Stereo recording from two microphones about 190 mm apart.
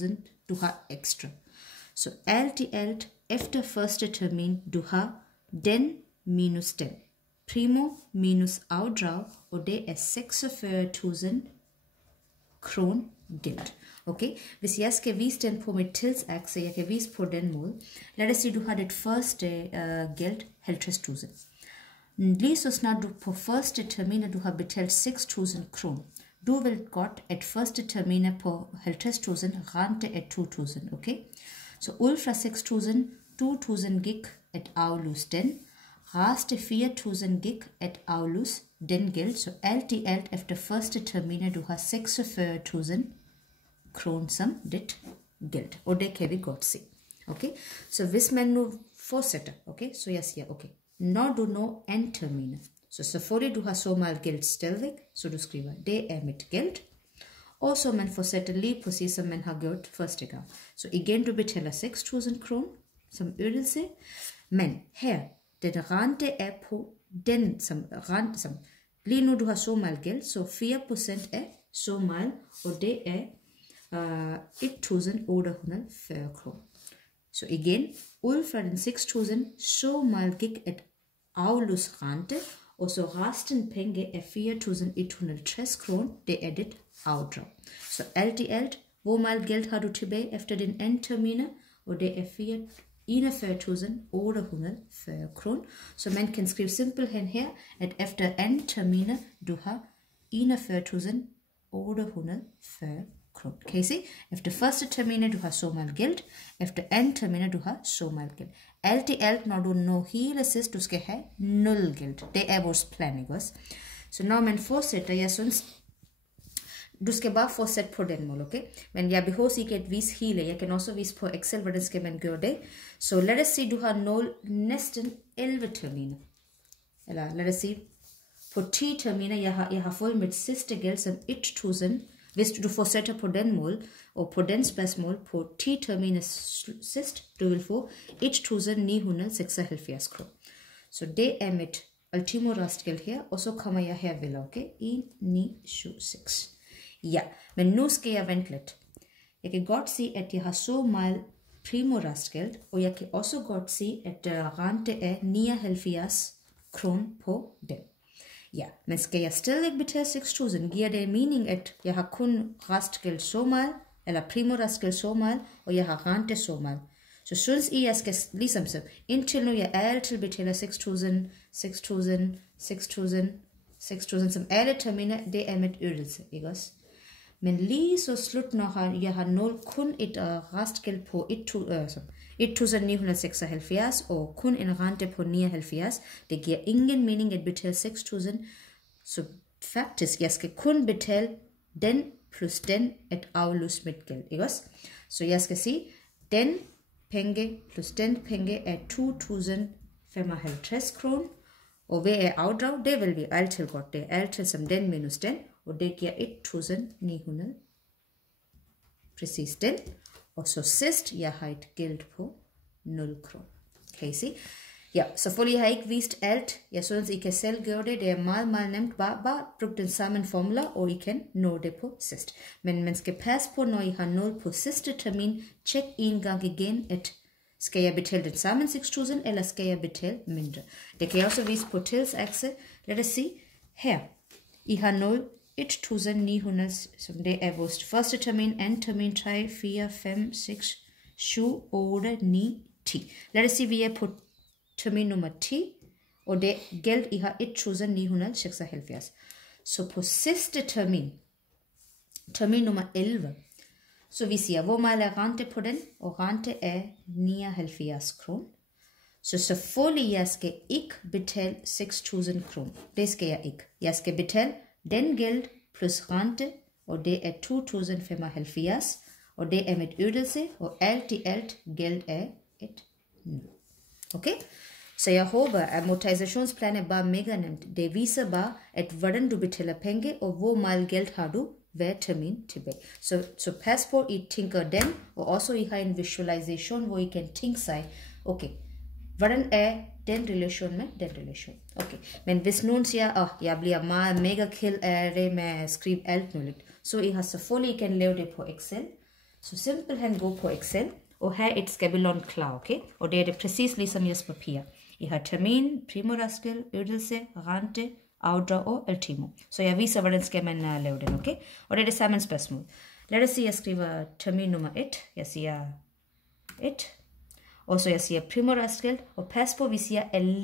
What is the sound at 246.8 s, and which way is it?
A woman's voice, 50° left (ahead or behind).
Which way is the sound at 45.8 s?
50° left (ahead or behind).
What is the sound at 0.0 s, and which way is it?
Speech, 50° left (ahead or behind).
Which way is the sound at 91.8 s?
55° left (ahead or behind).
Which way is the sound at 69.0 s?
55° left (ahead or behind).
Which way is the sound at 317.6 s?
40° left (ahead or behind).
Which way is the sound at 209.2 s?
50° left (ahead or behind).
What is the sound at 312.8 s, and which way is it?
Speech, 55° left (ahead or behind).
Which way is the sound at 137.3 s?
45° left (ahead or behind).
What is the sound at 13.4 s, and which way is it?
Speech, 55° left (ahead or behind).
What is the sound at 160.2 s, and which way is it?
A woman's voice, 45° left (ahead or behind).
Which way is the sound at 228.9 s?
45° left (ahead or behind).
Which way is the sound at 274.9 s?
50° left (ahead or behind).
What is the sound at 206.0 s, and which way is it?
Speech, 50° left (ahead or behind).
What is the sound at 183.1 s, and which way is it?
Speech, 55° left (ahead or behind).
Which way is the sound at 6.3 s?
50° left (ahead or behind).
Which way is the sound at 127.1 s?
55° left (ahead or behind).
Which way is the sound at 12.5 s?
50° left (ahead or behind).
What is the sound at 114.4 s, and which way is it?
Speech, 55° left (ahead or behind).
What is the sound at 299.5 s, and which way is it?
Speech, 50° left (ahead or behind).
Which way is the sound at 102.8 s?
50° left (ahead or behind).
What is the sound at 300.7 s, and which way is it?
Speech, 35° left (ahead or behind).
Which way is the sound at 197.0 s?
50° left (ahead or behind).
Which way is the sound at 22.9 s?
50° left (ahead or behind).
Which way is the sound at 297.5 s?
55° left (ahead or behind).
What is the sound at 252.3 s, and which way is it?
A woman's voice, 50° left (ahead or behind).